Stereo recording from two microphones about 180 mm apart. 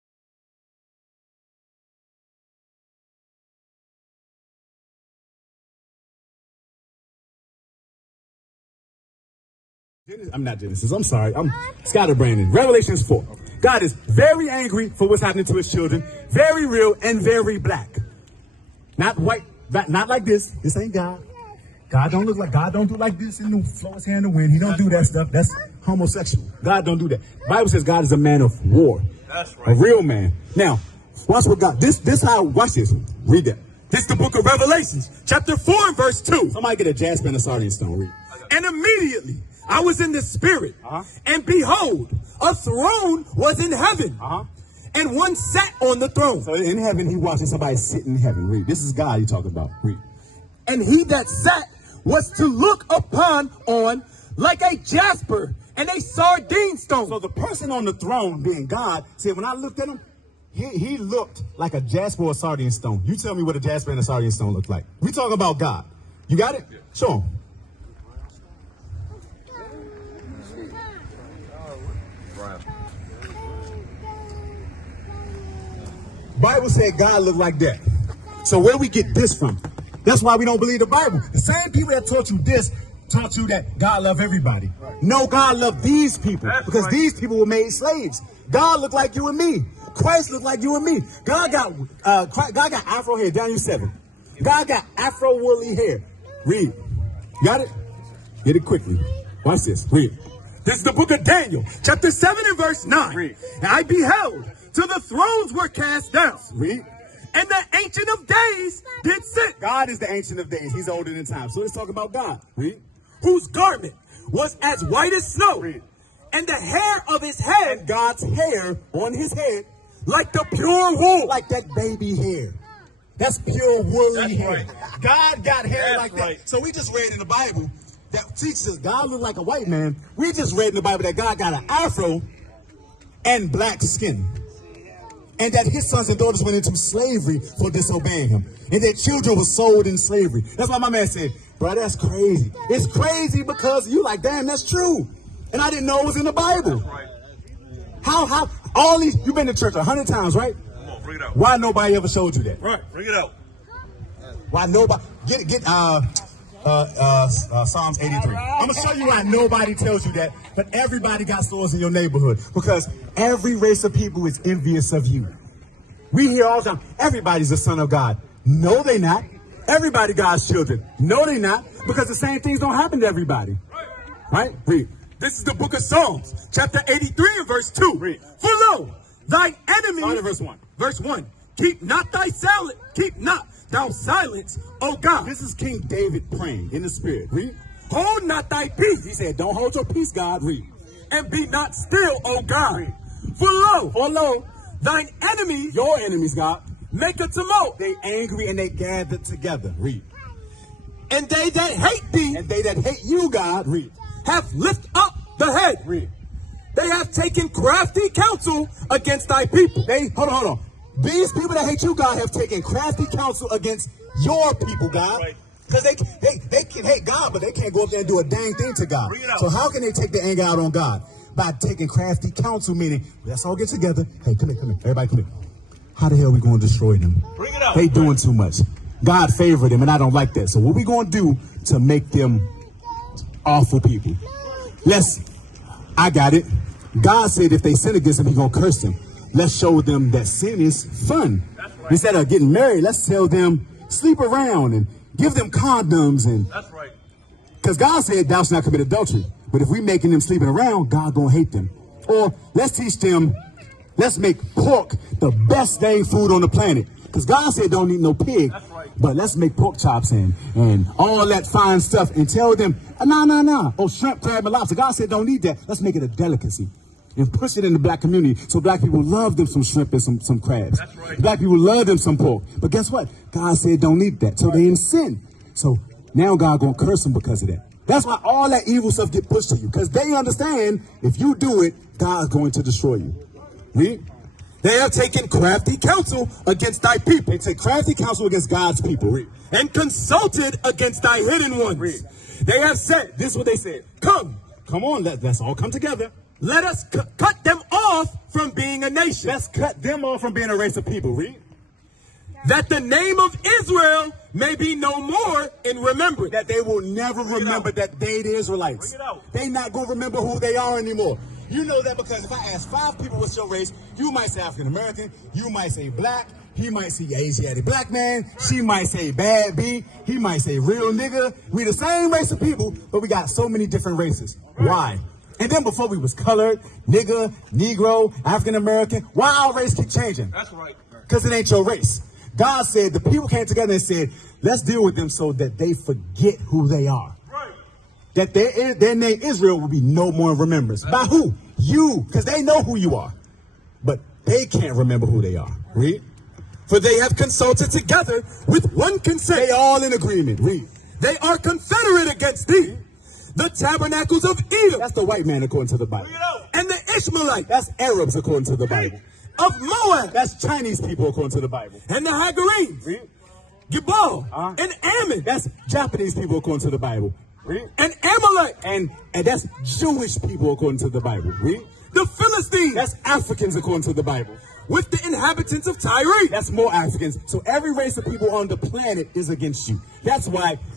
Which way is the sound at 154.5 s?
40° left (ahead or behind).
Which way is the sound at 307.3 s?
15° left (ahead or behind).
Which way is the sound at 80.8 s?
30° left (ahead or behind).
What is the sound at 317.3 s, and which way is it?
A man's voice, 30° left (ahead or behind).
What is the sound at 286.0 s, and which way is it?
A man's voice, 15° left (ahead or behind).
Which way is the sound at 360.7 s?
10° left (ahead or behind).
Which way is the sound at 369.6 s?
10° right (ahead or behind).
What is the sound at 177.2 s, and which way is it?
Speech, 15° right (ahead or behind).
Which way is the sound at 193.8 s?
15° left (ahead or behind).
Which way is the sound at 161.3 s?
30° left (ahead or behind).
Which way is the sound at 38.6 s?
15° right (ahead or behind).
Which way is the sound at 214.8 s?
45° left (ahead or behind).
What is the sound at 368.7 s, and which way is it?
Speech, 10° left (ahead or behind).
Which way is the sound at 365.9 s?
35° left (ahead or behind).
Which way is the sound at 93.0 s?
10° left (ahead or behind).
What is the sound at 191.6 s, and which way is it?
Speech, 10° left (ahead or behind).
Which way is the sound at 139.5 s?
25° left (ahead or behind).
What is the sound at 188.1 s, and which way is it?
Speech, 15° right (ahead or behind).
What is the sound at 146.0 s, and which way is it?
Speech, 10° left (ahead or behind).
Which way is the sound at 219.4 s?
25° left (ahead or behind).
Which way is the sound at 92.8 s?
15° right (ahead or behind).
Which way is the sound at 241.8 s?
Centre (ahead or behind).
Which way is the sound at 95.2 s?
10° left (ahead or behind).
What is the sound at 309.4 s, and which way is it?
A man's voice, 15° left (ahead or behind).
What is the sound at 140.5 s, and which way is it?
Speech, 15° left (ahead or behind).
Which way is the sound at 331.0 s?
10° left (ahead or behind).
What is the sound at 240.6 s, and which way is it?
Music, centre (ahead or behind).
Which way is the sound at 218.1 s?
55° left (ahead or behind).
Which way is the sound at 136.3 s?
25° left (ahead or behind).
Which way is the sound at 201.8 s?
15° left (ahead or behind).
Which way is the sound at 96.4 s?
15° left (ahead or behind).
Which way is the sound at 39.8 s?
15° left (ahead or behind).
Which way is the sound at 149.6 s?
10° left (ahead or behind).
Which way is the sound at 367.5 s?
10° right (ahead or behind).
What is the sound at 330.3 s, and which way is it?
A man's voice, 25° left (ahead or behind).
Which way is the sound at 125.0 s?
45° left (ahead or behind).